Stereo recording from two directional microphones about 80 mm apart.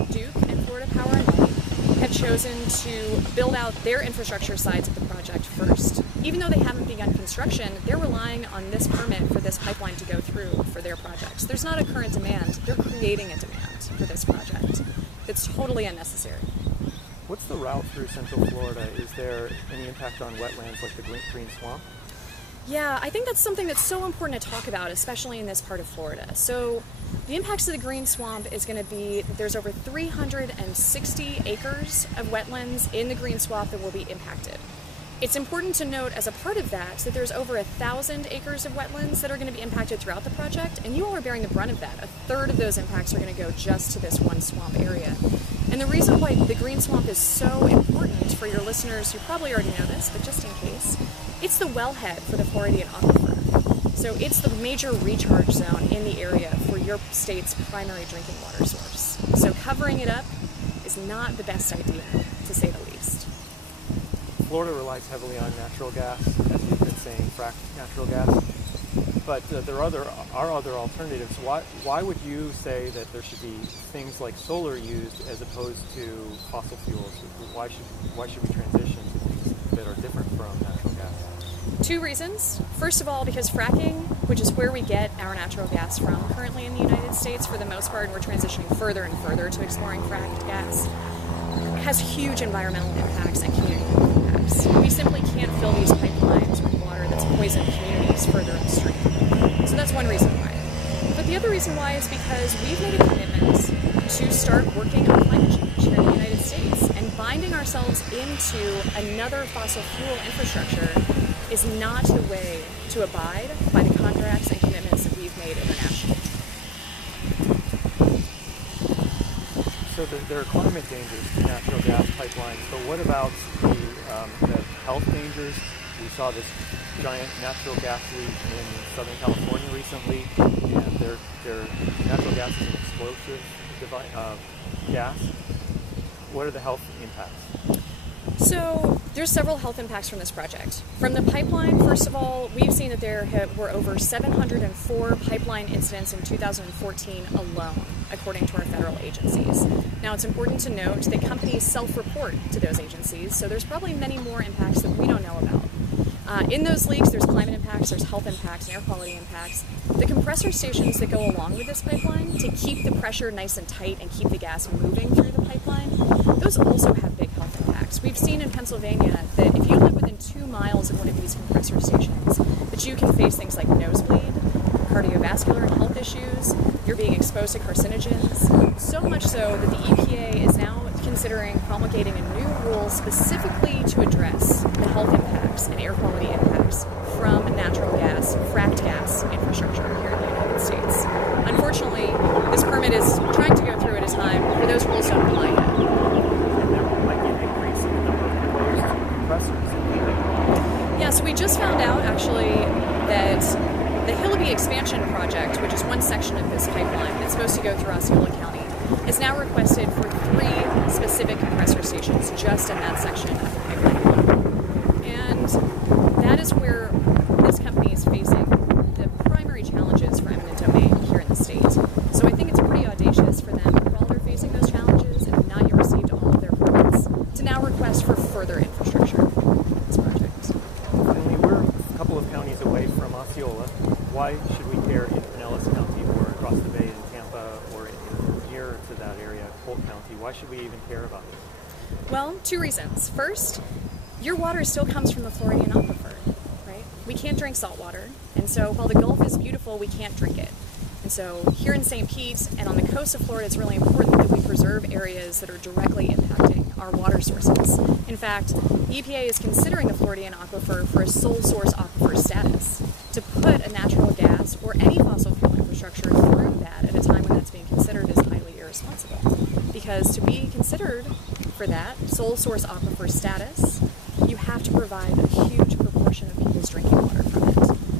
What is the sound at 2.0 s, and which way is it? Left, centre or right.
Speech, centre.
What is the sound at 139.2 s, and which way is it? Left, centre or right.
Speech, centre.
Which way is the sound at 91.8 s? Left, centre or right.
Centre.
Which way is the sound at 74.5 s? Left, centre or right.
Centre.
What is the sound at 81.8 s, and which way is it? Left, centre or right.
Speech, centre.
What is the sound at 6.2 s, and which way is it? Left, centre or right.
Speech, centre.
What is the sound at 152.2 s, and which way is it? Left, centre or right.
Speech, centre.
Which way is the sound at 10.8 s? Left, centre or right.
Centre.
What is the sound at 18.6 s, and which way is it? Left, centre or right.
Speech, centre.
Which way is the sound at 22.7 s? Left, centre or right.
Centre.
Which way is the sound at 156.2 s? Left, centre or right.
Centre.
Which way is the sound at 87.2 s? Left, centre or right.
Centre.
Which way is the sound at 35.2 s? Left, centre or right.
Centre.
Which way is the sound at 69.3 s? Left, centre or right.
Centre.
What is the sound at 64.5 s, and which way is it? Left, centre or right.
Speech, left.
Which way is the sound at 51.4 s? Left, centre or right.
Centre.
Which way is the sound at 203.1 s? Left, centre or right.
Centre.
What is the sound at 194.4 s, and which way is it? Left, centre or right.
Vehicle, left.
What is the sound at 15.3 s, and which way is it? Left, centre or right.
Speech, centre.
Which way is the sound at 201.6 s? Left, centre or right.
Centre.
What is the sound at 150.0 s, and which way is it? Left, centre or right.
Speech, centre.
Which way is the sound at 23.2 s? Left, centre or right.
Centre.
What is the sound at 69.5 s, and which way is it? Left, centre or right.
Speech, left.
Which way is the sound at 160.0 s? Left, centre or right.
Centre.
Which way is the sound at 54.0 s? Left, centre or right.
Centre.